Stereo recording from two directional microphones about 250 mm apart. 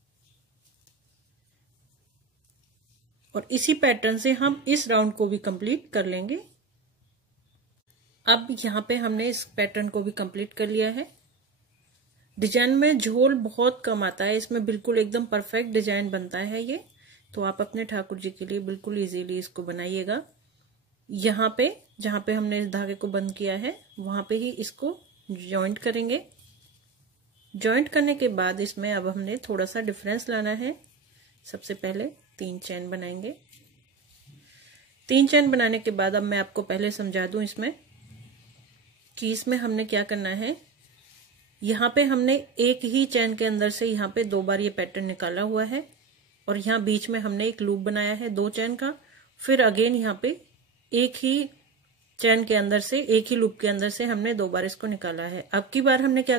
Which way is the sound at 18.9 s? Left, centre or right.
Right.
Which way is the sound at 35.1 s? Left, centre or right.
Right.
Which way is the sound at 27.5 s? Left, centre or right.
Right.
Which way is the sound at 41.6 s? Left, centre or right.
Right.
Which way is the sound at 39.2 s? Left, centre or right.
Right.